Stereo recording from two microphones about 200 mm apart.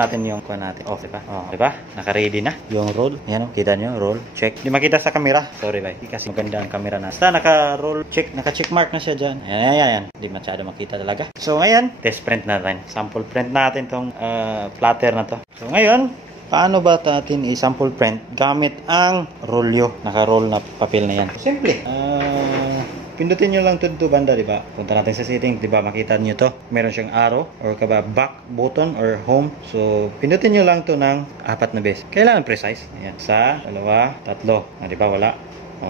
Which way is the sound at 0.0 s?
10° right (ahead or behind).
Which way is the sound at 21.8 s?
60° right (ahead or behind).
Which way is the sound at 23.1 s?
60° right (ahead or behind).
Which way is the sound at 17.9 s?
15° right (ahead or behind).